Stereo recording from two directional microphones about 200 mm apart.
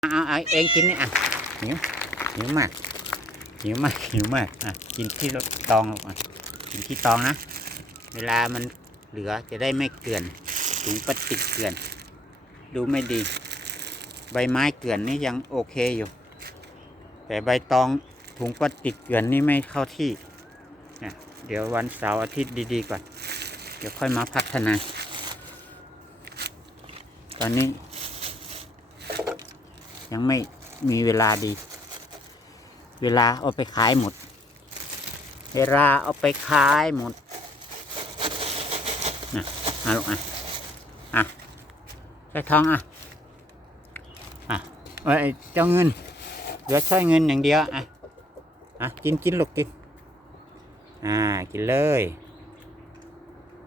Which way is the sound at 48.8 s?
10° right (ahead or behind).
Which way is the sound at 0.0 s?
Centre (ahead or behind).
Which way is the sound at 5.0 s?
35° left (ahead or behind).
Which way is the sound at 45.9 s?
55° left (ahead or behind).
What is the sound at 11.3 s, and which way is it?
Speech, 50° right (ahead or behind).